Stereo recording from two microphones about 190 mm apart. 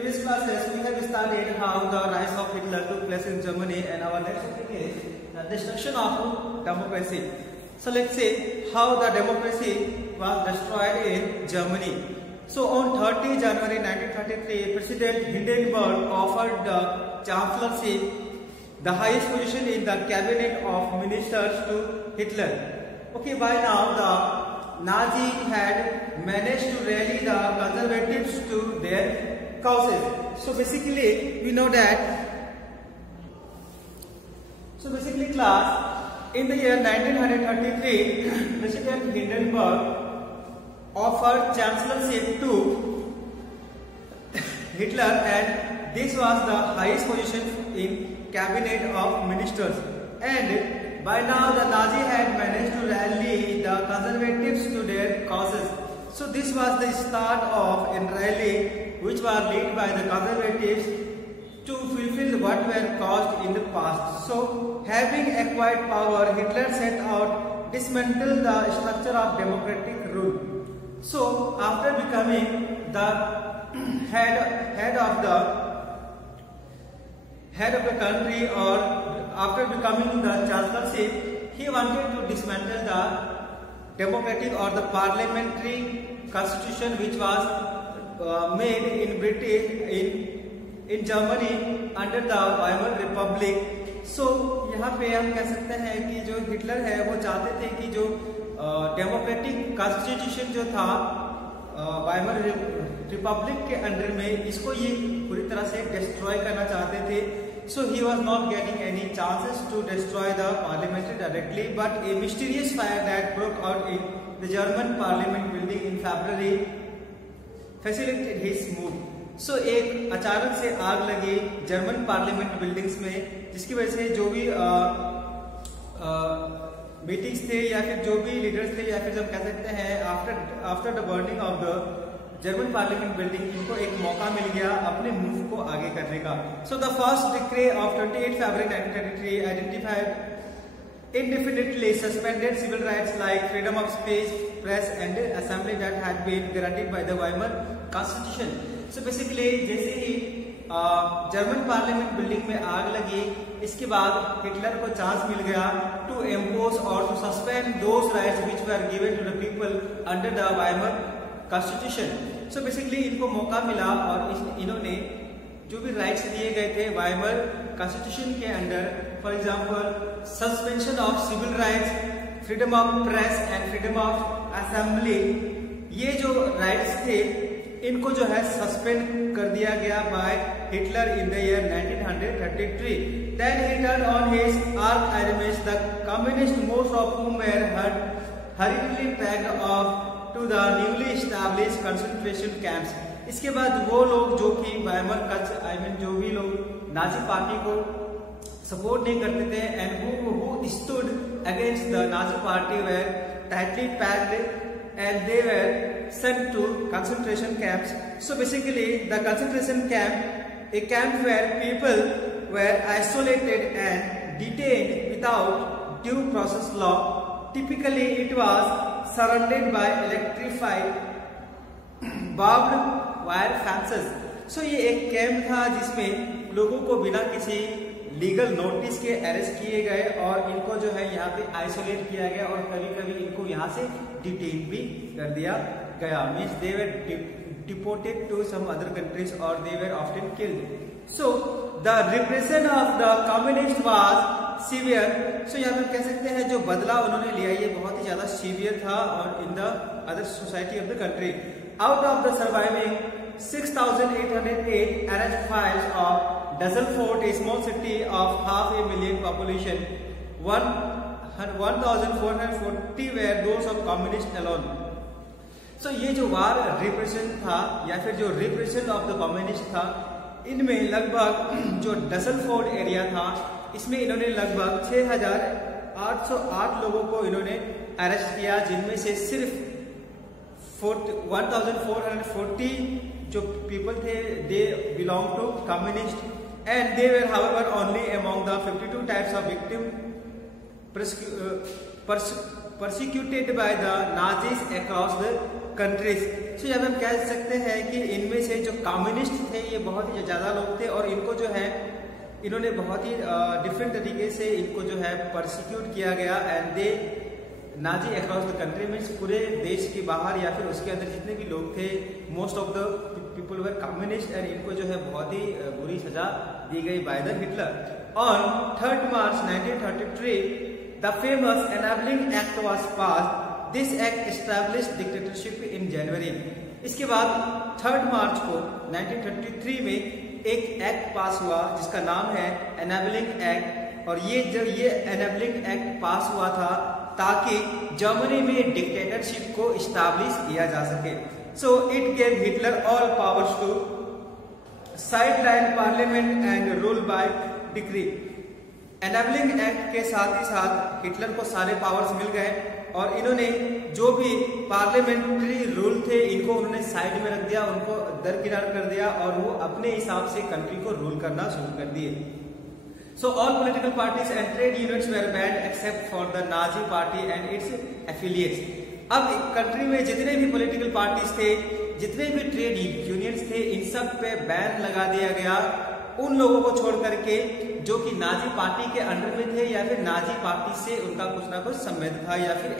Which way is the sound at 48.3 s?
Centre (ahead or behind).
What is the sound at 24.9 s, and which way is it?
A man's voice, 15° left (ahead or behind).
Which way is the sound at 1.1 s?
10° left (ahead or behind).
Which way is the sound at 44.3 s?
Centre (ahead or behind).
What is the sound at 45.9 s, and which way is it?
A man's voice, centre (ahead or behind).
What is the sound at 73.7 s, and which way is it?
A man's voice, 10° right (ahead or behind).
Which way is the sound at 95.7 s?
Centre (ahead or behind).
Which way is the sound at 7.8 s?
5° left (ahead or behind).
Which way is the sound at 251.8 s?
10° right (ahead or behind).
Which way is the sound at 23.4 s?
15° left (ahead or behind).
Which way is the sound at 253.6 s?
Centre (ahead or behind).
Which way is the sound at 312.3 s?
Centre (ahead or behind).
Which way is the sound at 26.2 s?
Centre (ahead or behind).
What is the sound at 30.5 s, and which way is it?
A man's voice, 50° right (ahead or behind).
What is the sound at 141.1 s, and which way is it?
Speech, 5° left (ahead or behind).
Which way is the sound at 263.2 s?
Centre (ahead or behind).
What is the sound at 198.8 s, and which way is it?
Speech, centre (ahead or behind).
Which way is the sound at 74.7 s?
Centre (ahead or behind).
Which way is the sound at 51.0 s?
10° right (ahead or behind).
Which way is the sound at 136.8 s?
Centre (ahead or behind).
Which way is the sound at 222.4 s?
5° left (ahead or behind).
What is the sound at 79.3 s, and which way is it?
A man's voice, 5° right (ahead or behind).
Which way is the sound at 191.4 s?
Centre (ahead or behind).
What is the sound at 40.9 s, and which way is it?
A man's voice, centre (ahead or behind).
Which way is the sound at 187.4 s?
Centre (ahead or behind).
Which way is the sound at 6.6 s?
5° right (ahead or behind).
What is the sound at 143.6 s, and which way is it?
Speech, centre (ahead or behind).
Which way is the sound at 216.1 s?
Centre (ahead or behind).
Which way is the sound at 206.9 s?
Centre (ahead or behind).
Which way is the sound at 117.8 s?
Centre (ahead or behind).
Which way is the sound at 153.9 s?
5° right (ahead or behind).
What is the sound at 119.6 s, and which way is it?
Speech, centre (ahead or behind).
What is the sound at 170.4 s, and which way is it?
Speech, centre (ahead or behind).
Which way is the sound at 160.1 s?
Centre (ahead or behind).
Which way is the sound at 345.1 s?
10° left (ahead or behind).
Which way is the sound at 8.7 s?
5° right (ahead or behind).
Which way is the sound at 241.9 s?
Centre (ahead or behind).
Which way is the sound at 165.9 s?
Centre (ahead or behind).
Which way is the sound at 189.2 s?
Centre (ahead or behind).